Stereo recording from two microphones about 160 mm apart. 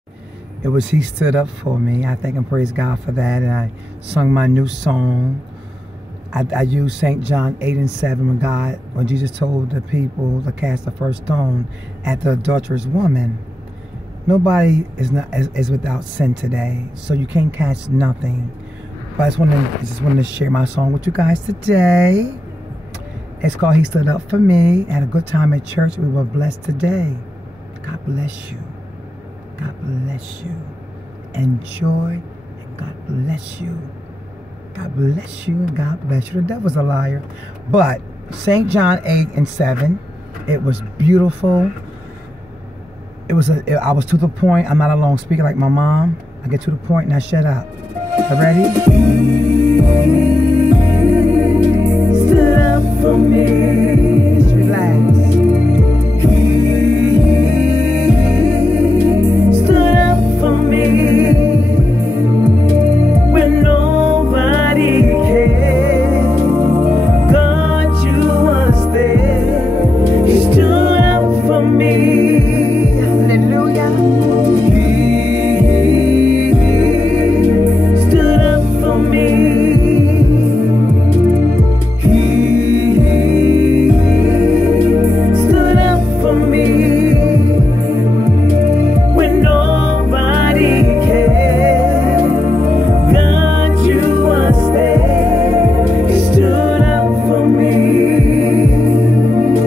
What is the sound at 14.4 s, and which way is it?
Speech, 5° right (ahead or behind).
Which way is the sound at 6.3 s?
5° right (ahead or behind).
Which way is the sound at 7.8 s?
5° right (ahead or behind).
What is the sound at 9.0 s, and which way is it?
Speech, 90° right.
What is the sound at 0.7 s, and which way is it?
Speech, 5° right (ahead or behind).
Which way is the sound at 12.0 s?
5° right (ahead or behind).